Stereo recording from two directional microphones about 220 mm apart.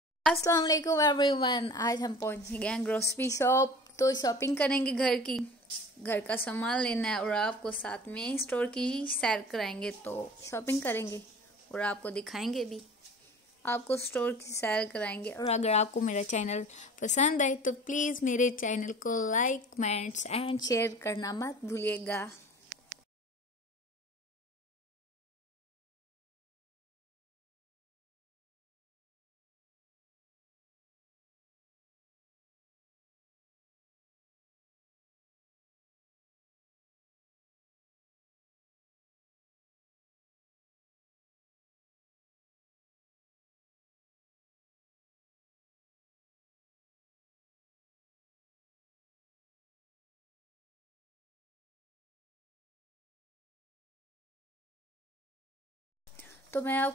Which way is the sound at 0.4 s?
15° left (ahead or behind).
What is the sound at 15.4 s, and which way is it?
A woman's voice, 30° left (ahead or behind).